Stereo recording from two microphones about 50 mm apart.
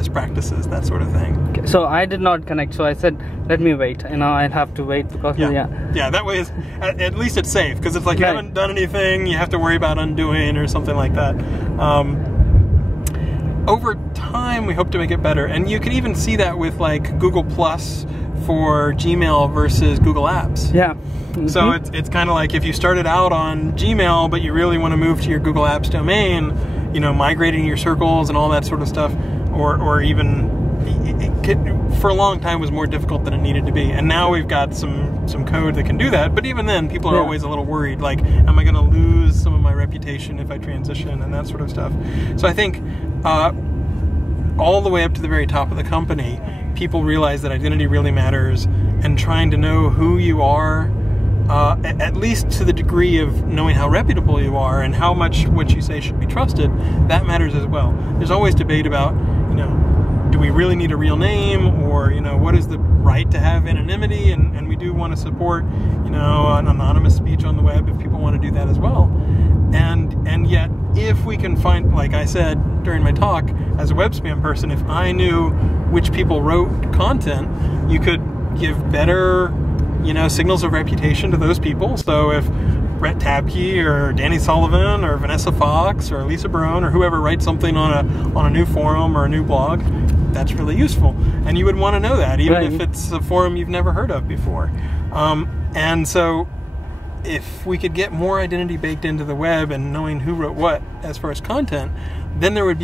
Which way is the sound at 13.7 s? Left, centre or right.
Centre.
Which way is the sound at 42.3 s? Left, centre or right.
Centre.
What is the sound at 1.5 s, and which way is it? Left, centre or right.
Speech, left.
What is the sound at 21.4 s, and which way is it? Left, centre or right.
Speech, centre.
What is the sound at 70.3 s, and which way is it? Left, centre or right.
Speech, centre.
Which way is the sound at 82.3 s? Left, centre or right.
Centre.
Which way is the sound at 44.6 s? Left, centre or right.
Centre.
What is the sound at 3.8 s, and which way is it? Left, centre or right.
Speech, left.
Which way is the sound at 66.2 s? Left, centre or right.
Centre.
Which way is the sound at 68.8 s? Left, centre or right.
Centre.